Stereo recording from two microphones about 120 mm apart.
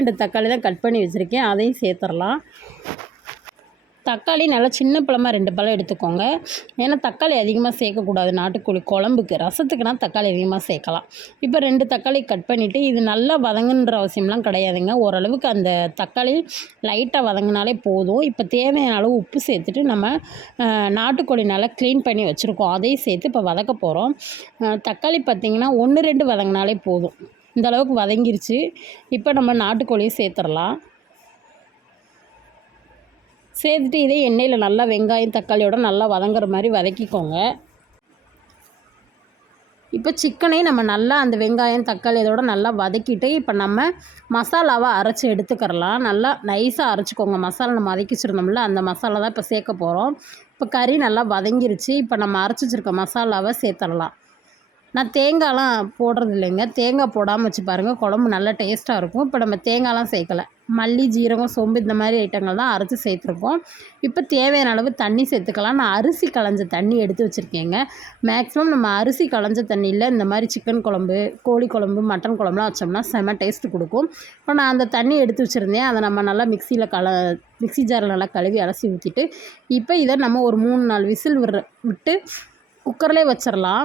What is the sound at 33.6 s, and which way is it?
Speech, 30° right (ahead or behind).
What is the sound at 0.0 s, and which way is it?
A woman's voice, 20° right (ahead or behind).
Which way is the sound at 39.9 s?
30° right (ahead or behind).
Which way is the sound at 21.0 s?
25° right (ahead or behind).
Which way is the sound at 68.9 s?
30° right (ahead or behind).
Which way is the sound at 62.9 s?
30° right (ahead or behind).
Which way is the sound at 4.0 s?
35° right (ahead or behind).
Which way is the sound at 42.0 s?
30° right (ahead or behind).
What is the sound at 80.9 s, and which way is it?
Speech, 25° right (ahead or behind).